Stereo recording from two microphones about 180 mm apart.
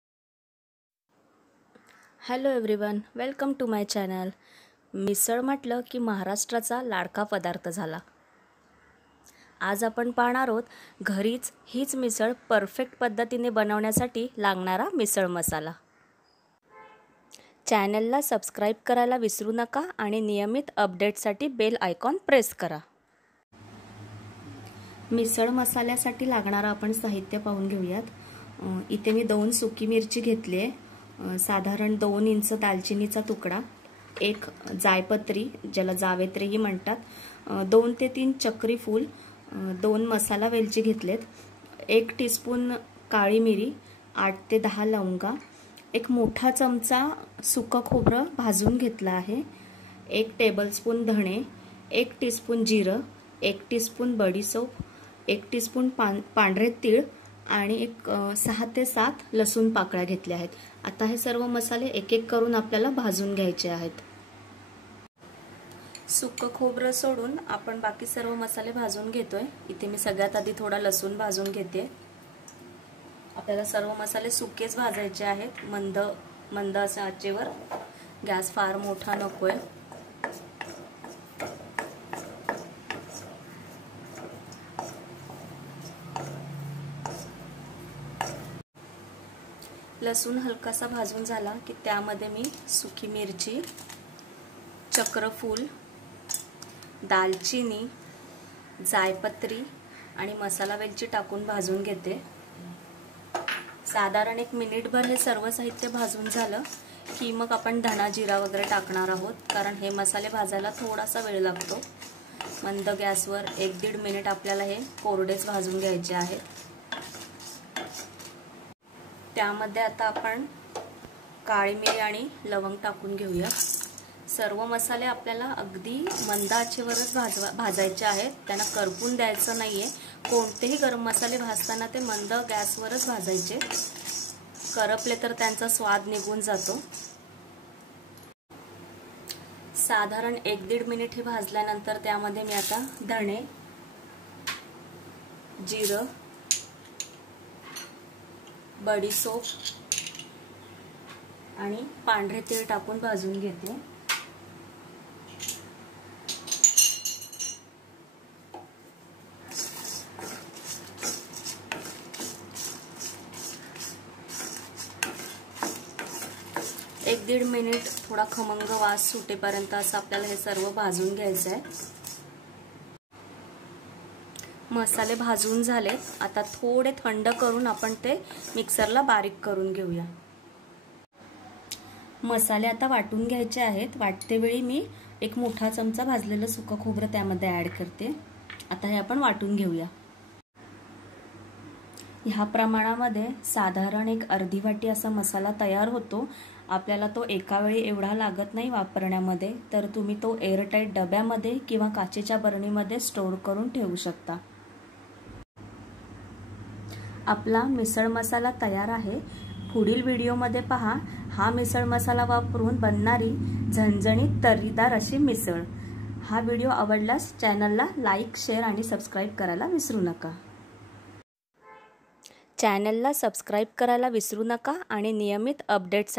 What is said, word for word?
Hello everyone, welcome to my channel. Misal म्हटलं की महाराष्ट्राचा लाडका पदार्थ झाला. आज आपण पाहणार आहोत घरीच हीच मिसळ परफेक्ट पद्धतीने बनवण्यासाठी लागणारा मिसळ मसाला. चॅनलला सबस्क्राईब करायला विसरू नका आणि नियमित अपडेटसाठी बेल आयकॉन प्रेस करा. मिसळ मसाल्यासाठी लागणारा आपण साहित्य पाहून घेऊयात. इथे मी दोन सुकी मिरची घेतली आहे, साधारण दोन इंच दालचिनीचा तुकडा, एक जायपत्री ज्याला जावेत्रीही म्हणतात, दोन ते तीन चक्री फूल, दोन मसाला वेलची घेतलेत, एक टीस्पून काळी मिरी, आठ ते दहा लवंगा, एक मोठा चमचा सुकं खोबरं भाजून घेतलं आहे, एक टेबलस्पून धणे, एक टीस्पून जिरं, एक टीस्पून बडीशोप, एक टीस्पून पांढरे तीळ आणि एक सहा ते सात लसूण पाकळ्या घेतल्या आहेत. आता हे सर्व मसाले एक एक करून आपल्याला भाजून घ्यायचे आहेत. सुकं खोबरं सोडून आपण बाकी सर्व मसाले भाजून घेतोय. इथे मी सगळ्यात आधी थोडा लसूण भाजून घेते. आपल्याला सर्व मसाले सुकेच भाजायचे आहेत, मंद मंद अशा आचेवर. गॅस फार मोठा नकोय. लसूण हलकासा भाजून झाला की त्यामध्ये मी सुकी मिरची, चक्रफूल, दालचिनी, जायपत्री आणि मसाला वेलची टाकून भाजून घेते. साधारण एक मिनिटभर हे सर्व साहित्य भाजून झालं की मग आपण धणा जिरा वगैरे टाकणार आहोत, कारण हे मसाले भाजायला थोडासा वेळ लागतो. मंद गॅसवर एक दीड मिनिट आपल्याला हे कोरडेच भाजून घ्यायचे आहेत. त्यामध्ये आता आपण काळी मिरी आणि लवंग टाकून घेऊया. सर्व मसाले आपल्याला अगदी मंद आचेवरच भाजवा भाजायचे आहेत, त्यांना करपून द्यायचं नाहीये. कोणतेही गरम मसाले भाजताना ते मंद गॅसवरच भाजायचे. करपले तर त्यांचा स्वाद निघून जातो. साधारण एक दीड मिनिट हे भाजल्यानंतर त्यामध्ये मी आता धणे, जिरं, बडीशोप आणि पांढरे तीळ टाकून भाजून घेते. एक दीड मिनिट थोडा खमंग वास सुटेपर्यंत असं आपल्याला हे सर्व भाजून घ्यायचं आहे. मसाले भाजून झाले. आता थोडे थंड करून आपण ते मिक्सरला बारीक करून घेऊया. मसाले आता वाटून घ्यायचे आहेत. वाटतेवेळी मी एक मोठा चमचा भाजलेलं सुकं खोबरं त्यामध्ये ऍड करते. आता हे आपण वाटून घेऊया. ह्या प्रमाणामध्ये साधारण एक अर्धी वाटी असा मसाला तयार होतो. आपल्याला तो एका वेळी एवढा लागत नाही वापरण्यामध्ये, तर तुम्ही तो एअरटाईट डब्यामध्ये किंवा काचेच्या बरणीमध्ये स्टोर करून ठेवू शकता. आपला मिसळ मसाला तयार आहे. पुढील व्हिडिओमध्ये पहा हा मिसळ मसाला वापरून बनणारी झणझणीत तर्रीदार अशी मिसळ. हा व्हिडिओ आवडल्यास चॅनलला लाईक, शेअर आणि सबस्क्राईब करायला विसरू नका. चॅनलला सबस्क्राईब करायला विसरू नका आणि नियमित अपडेट्स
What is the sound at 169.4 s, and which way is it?
A woman's voice, 70° right (ahead or behind).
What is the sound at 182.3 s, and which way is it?
Speech, 35° left (ahead or behind).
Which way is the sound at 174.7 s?
65° right (ahead or behind).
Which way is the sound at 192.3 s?
35° left (ahead or behind).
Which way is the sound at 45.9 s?
45° left (ahead or behind).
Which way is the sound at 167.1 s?
70° right (ahead or behind).